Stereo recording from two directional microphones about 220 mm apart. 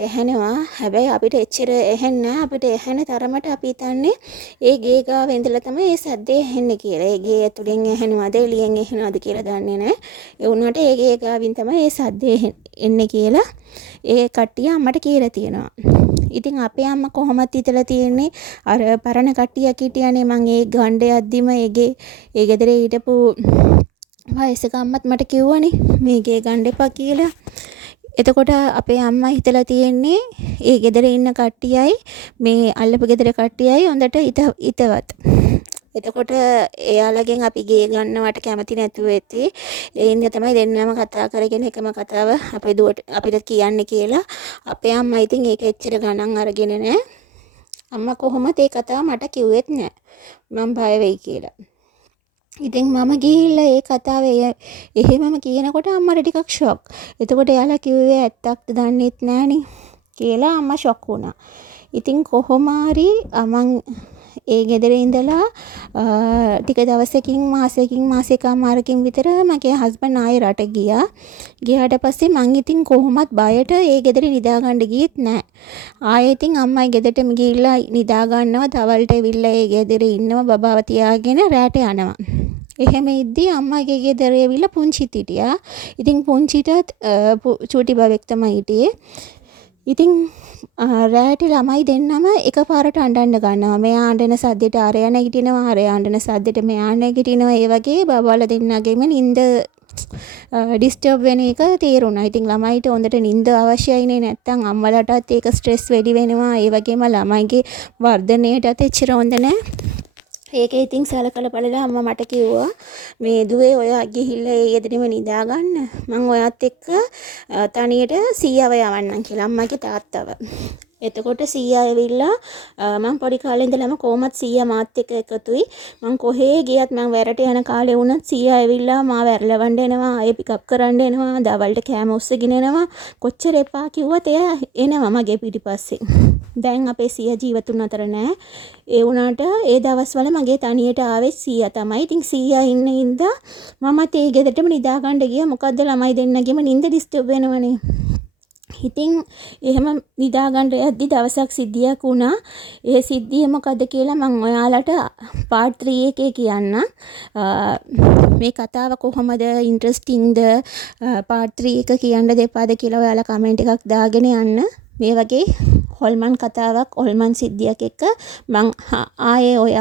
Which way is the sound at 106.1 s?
40° right (ahead or behind).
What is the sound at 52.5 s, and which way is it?
Speech, 35° right (ahead or behind).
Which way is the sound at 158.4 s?
45° right (ahead or behind).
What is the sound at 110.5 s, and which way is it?
A woman's voice, 35° right (ahead or behind).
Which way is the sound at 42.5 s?
50° right (ahead or behind).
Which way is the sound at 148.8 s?
25° right (ahead or behind).